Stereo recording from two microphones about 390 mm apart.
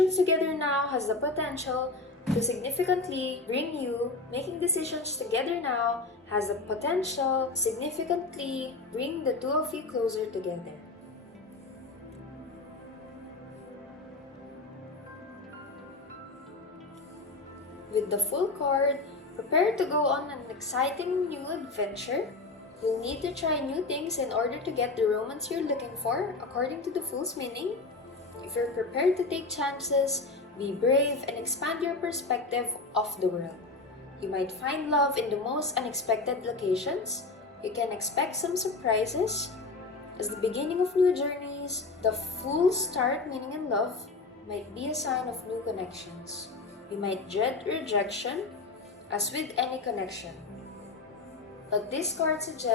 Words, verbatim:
Together Now has the potential to significantly bring you making decisions together now has the potential to significantly bring the two of you closer together. With the Fool card, prepare to go on an exciting new adventure. You'll need to try new things in order to get the romance you're looking for, according to the Fool's meaning. If you're prepared to take chances, be brave and expand your perspective of the world. You might find love in the most unexpected locations. You can expect some surprises. As the beginning of new journeys, the Fool's start meaning in love might be a sign of new connections. You might dread rejection, as with any connection. But this card suggests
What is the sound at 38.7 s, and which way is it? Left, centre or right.
A woman's voice, left.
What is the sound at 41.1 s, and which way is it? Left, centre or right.
A woman's voice, left.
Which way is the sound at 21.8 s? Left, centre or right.
Left.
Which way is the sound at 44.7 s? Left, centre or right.
Left.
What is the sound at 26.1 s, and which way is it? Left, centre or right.
A woman's voice, centre.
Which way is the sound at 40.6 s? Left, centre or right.
Centre.